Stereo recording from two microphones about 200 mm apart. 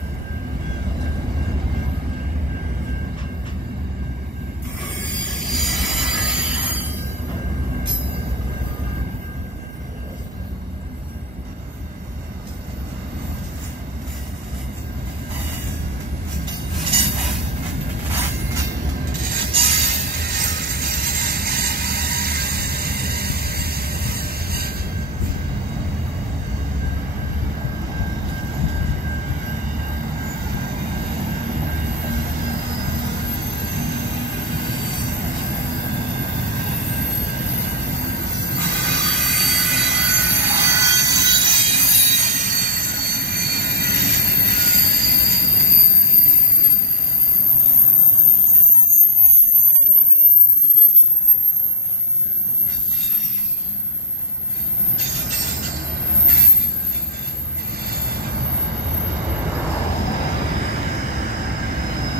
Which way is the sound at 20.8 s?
45° right (ahead or behind).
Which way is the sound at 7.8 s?
25° right (ahead or behind).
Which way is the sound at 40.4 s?
15° right (ahead or behind).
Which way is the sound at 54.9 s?
35° right (ahead or behind).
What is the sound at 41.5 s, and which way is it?
Train, 30° right (ahead or behind).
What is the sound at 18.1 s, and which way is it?
Train, 15° right (ahead or behind).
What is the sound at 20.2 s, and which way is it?
Music, 50° right (ahead or behind).